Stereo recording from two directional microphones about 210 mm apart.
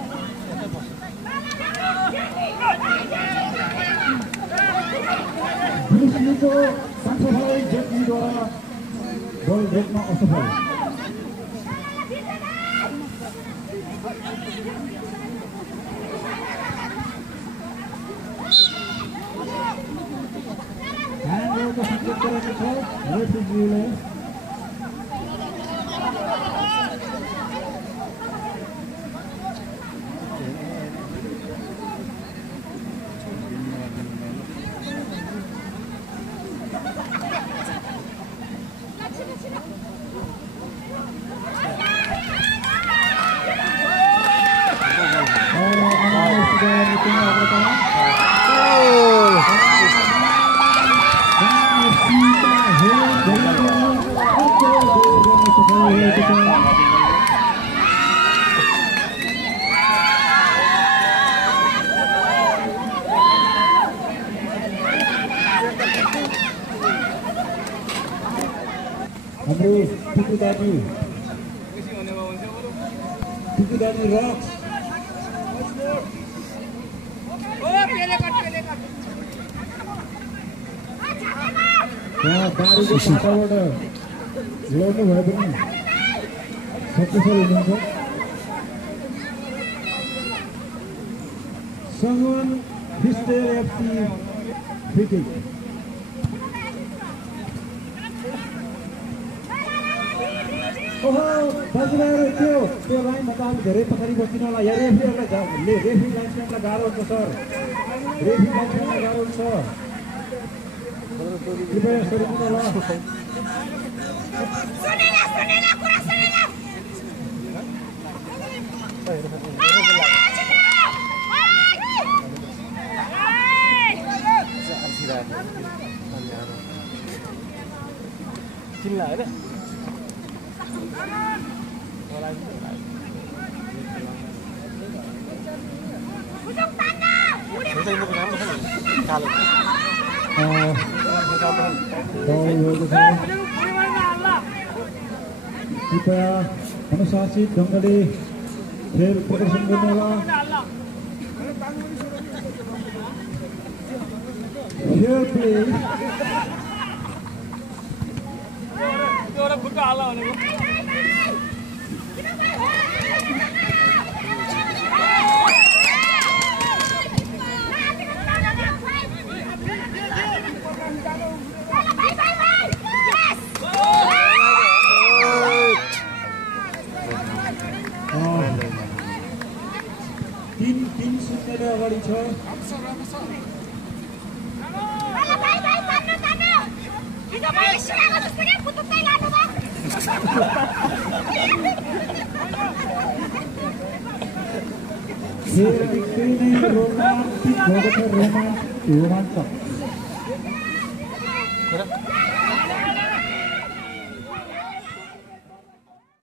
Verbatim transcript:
द्वारा बल रोक्न असफल। ह्यान्डबलको सङ्केत गरेको छ रेफ्रीले। हाम्रो टिकु दाजु टिकु दाजु रक्स बारीको साटाबाट लड्नु भए पनि शक्तिशाली हुनुहुन्छ। सङ्गन फिस्टेल एफसी फ्री किक। ओहो बजिरहेको थियो त्यो लाइन मतलब धेरै पछाडि बस्दिनु होला। यहाँ रेफ्रीहरूलाई रेफ्री लाइन्सम्यानलाई गाह्रो हुन्छ सर, रेफ्री लाइन्सम्यानलाई गाह्रो हुन्छ, कृपया सरिनु ल। चिल्ला होइन कृपया अनुशासित ढङ्गले खेल प्रदर्शन गर्नुहोला। फेयर प्ले तीन तीन शून्यले अगाडि छ। रोमान्टिक भएको छ, रोमान्चक।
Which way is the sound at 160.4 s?
50° left (ahead or behind).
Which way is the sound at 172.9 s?
50° left (ahead or behind).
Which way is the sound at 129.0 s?
45° right (ahead or behind).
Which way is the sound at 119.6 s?
40° left (ahead or behind).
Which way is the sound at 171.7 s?
50° left (ahead or behind).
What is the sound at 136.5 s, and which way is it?
Vehicle, 50° left (ahead or behind).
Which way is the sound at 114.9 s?
50° left (ahead or behind).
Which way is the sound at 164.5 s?
50° left (ahead or behind).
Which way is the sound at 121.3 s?
40° left (ahead or behind).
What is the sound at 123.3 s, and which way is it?
Cat, 40° left (ahead or behind).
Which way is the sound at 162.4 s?
45° left (ahead or behind).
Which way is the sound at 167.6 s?
45° left (ahead or behind).